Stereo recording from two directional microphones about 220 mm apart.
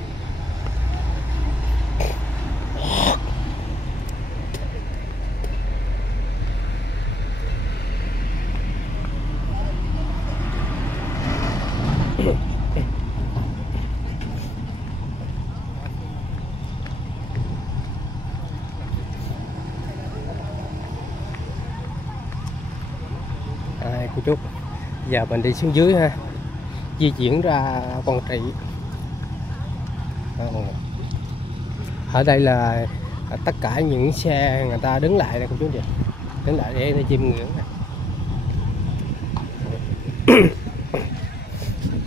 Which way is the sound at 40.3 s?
10° left (ahead or behind).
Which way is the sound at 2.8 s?
35° left (ahead or behind).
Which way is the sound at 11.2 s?
15° left (ahead or behind).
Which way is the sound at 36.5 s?
25° left (ahead or behind).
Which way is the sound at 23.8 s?
10° left (ahead or behind).